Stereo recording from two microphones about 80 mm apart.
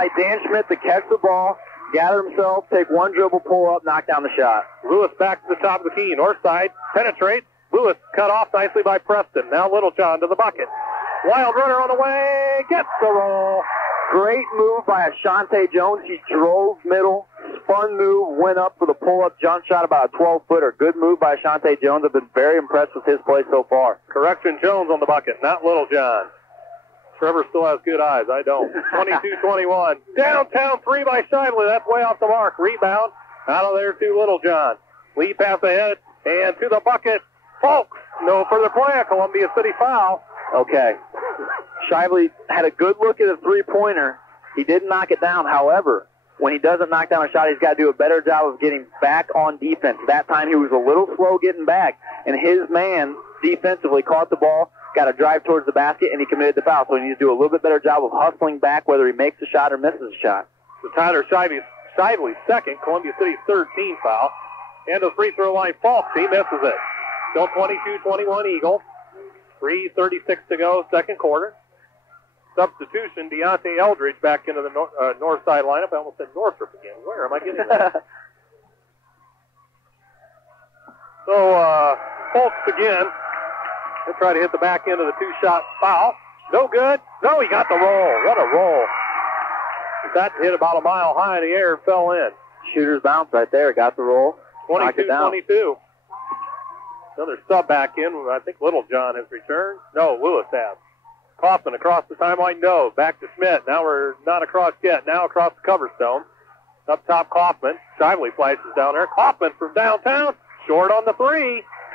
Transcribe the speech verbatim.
Dan Schmidt to catch the ball, gather himself, take one dribble, pull up, knock down the shot. Lewis back to the top of the key. North side penetrates. Lewis cut off nicely by Preston. Now Littlejohn to the bucket. Wild runner on the way, gets the roll. Great move by Ashante Jones. He drove middle, spun move, went up for the pull-up jump shot, about a twelve-footer. Good move by Ashante Jones. I've been very impressed with his play so far. Correction, Jones on the bucket, not Littlejohn. Trevor still has good eyes. I don't. twenty-two twenty-one. Downtown three by Shively. That's way off the mark. Rebound out of there to Littlejohn. Lead pass ahead and to the bucket. Folks, no further play. A Columbia City foul. Okay. Shively had a good look at a three-pointer. He didn't knock it down. However, when he doesn't knock down a shot, he's got to do a better job of getting back on defense. That time he was a little slow getting back, and his man defensively caught the ball, got a drive towards the basket, and he committed the foul. So he needs to do a little bit better job of hustling back, whether he makes a shot or misses a shot. So Tyler Shively's, Shively's second, Columbia City's third team foul. And the free throw line, Falks, he misses it. Still twenty-two twenty-one Eagles. three thirty-six to go, second quarter. Substitution, Deontay Eldridge back into the nor- uh, north side lineup. I almost said Northrop again. Where am I getting that? So, uh, Folks again. He'll try to hit the back end of the two-shot foul. No good. No, he got the roll. What a roll. That hit about a mile high in the air and fell in. Shooter's bounce right there. Got the roll. twenty-two twenty-two. Another sub back in. I think Littlejohn has returned. No, Lewis has. Kaufman across the timeline. No. Back to Schmidt. Now we're not across yet. Now across the cover stone. Up top, Kaufman. Shively flashes down there. Kaufman from downtown. Short on the three.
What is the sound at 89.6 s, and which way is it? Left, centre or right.
A man's voice, right.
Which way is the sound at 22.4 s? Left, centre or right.
Right.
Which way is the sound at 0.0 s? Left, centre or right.
Right.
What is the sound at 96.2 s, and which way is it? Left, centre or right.
Cat, right.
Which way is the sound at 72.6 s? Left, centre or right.
Right.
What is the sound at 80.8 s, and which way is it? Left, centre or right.
Speech, right.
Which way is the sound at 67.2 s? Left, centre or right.
Right.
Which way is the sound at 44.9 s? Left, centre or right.
Right.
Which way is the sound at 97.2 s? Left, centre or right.
Right.